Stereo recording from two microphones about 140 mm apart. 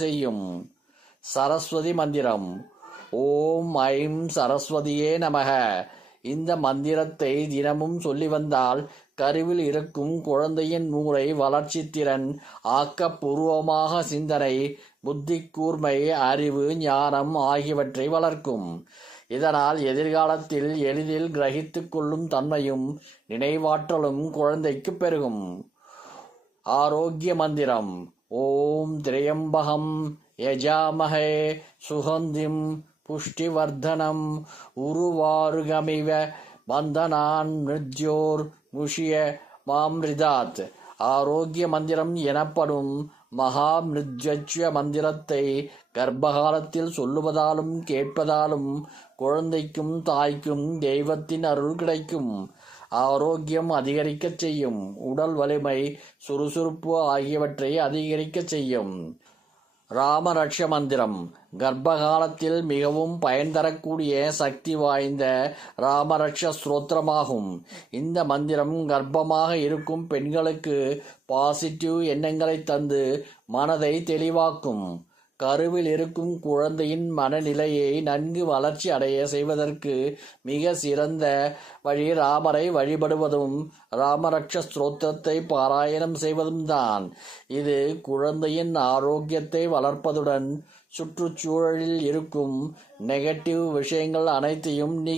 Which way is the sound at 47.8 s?
Centre (ahead or behind).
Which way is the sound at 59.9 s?
5° left (ahead or behind).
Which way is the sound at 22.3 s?
10° left (ahead or behind).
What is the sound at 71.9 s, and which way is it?
A man's voice, 10° left (ahead or behind).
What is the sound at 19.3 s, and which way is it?
Speech, centre (ahead or behind).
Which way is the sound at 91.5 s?
20° left (ahead or behind).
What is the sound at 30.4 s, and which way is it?
Speech, 5° left (ahead or behind).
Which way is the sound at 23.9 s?
15° left (ahead or behind).